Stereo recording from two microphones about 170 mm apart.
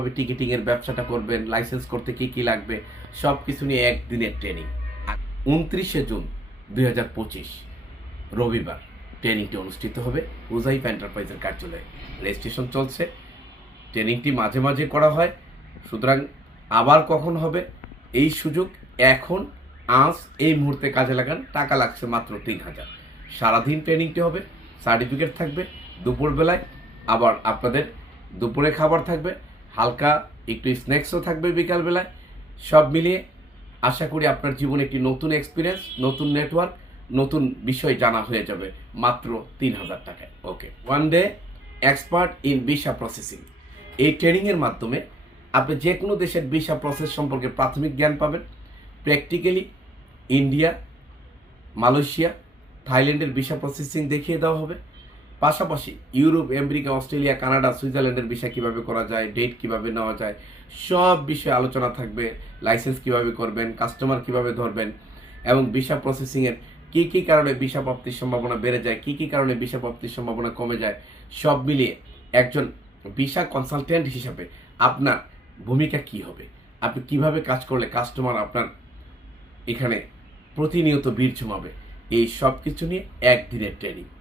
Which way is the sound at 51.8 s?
20° right (ahead or behind).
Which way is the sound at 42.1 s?
25° right (ahead or behind).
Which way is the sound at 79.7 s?
20° right (ahead or behind).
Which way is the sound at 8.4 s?
15° right (ahead or behind).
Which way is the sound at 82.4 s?
20° right (ahead or behind).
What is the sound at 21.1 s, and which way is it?
Speech, 15° right (ahead or behind).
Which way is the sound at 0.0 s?
15° right (ahead or behind).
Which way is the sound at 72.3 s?
20° right (ahead or behind).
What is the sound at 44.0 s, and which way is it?
Speech, 20° right (ahead or behind).